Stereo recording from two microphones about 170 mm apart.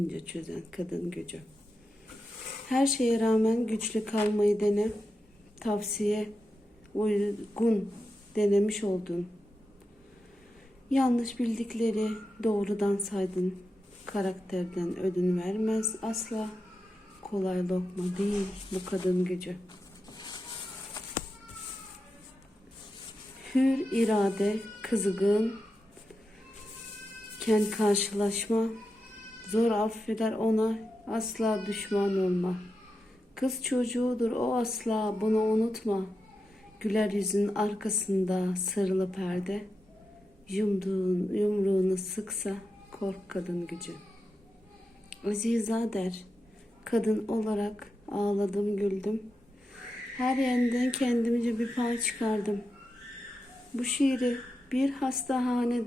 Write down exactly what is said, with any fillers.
Çözen kadın gücü. Her şeye rağmen güçlü kalmayı dene. Tavsiye uygun denemiş oldun. Yanlış bildikleri doğrudan saydın. Karakterden ödün vermez asla. Kolay lokma değil bu kadın gücü. Hür irade, kızgın, ken karşılaşma, zor affeder ona, asla düşman olma. Kız çocuğudur o asla, bunu unutma. Güler yüzün arkasında sırlı perde. Yumduğun yumruğunu sıksa kork kadın gücü. Aziza der, kadın olarak ağladım güldüm. Her yerden kendimce bir pay çıkardım. Bu şiiri bir hastahanede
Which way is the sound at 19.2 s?
Centre (ahead or behind).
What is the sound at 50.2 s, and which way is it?
A woman's voice, centre (ahead or behind).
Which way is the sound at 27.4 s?
Centre (ahead or behind).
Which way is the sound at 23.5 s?
Centre (ahead or behind).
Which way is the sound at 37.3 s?
Centre (ahead or behind).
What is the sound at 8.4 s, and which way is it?
A woman's voice, centre (ahead or behind).